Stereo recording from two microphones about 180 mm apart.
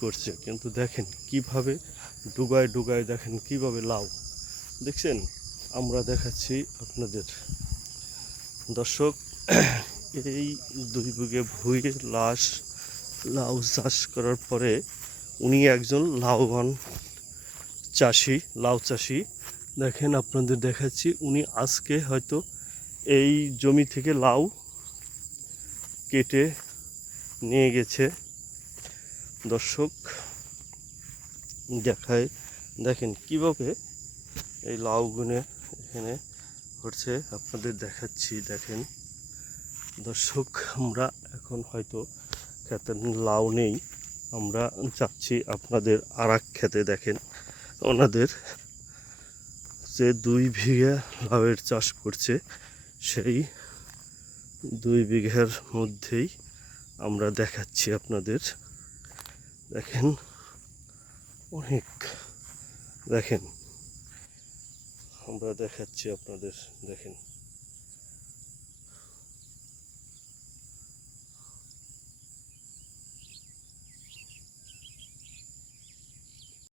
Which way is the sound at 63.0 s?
10° left (ahead or behind).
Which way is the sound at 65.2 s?
Centre (ahead or behind).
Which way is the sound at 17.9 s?
Centre (ahead or behind).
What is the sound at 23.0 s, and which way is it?
Speech, 10° left (ahead or behind).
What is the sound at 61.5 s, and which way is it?
Speech, 15° left (ahead or behind).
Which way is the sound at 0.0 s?
5° left (ahead or behind).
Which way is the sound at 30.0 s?
15° left (ahead or behind).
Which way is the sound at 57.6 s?
Centre (ahead or behind).